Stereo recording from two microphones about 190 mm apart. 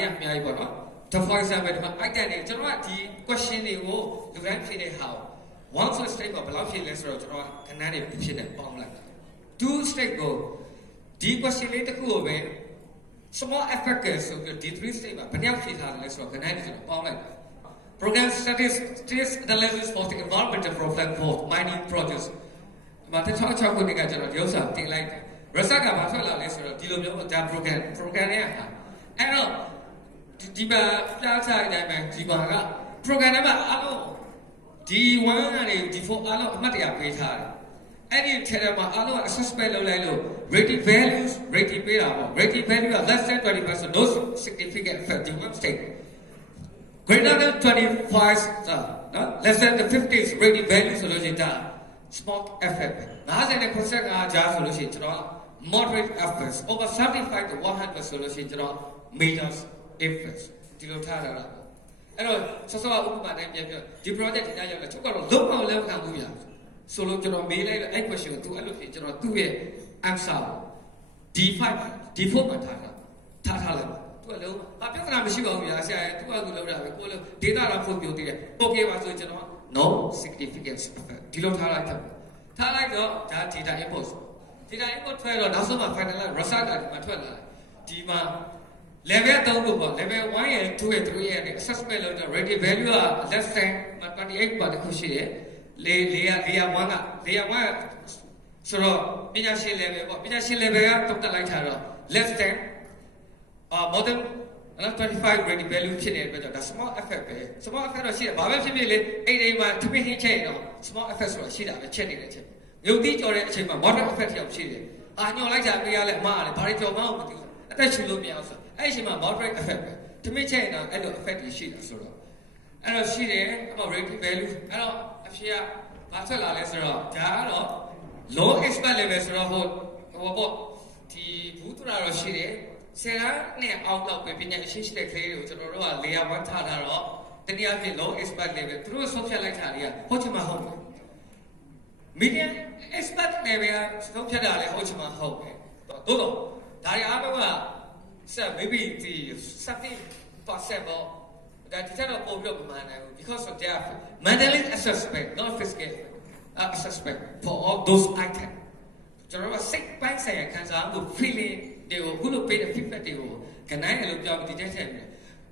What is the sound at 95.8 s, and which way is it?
A man's voice, 60° left (ahead or behind).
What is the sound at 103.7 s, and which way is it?
A man's voice, 60° left (ahead or behind).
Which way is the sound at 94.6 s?
60° left (ahead or behind).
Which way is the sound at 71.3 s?
60° left (ahead or behind).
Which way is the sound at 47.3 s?
60° left (ahead or behind).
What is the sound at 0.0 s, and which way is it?
A man's voice, 60° left (ahead or behind).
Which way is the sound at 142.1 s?
60° left (ahead or behind).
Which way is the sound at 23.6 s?
60° left (ahead or behind).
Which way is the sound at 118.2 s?
60° left (ahead or behind).